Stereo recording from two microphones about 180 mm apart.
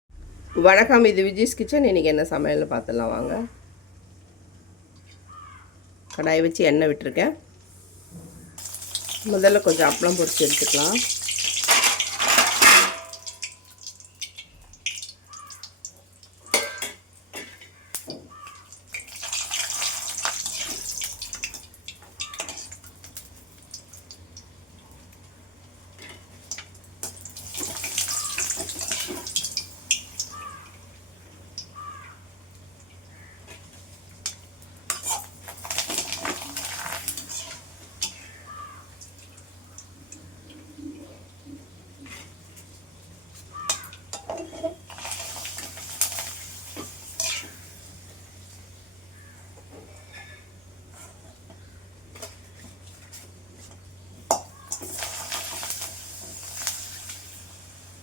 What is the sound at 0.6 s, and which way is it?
A woman's voice, 70° left (ahead or behind).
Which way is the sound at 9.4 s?
70° left (ahead or behind).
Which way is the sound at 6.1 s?
65° left (ahead or behind).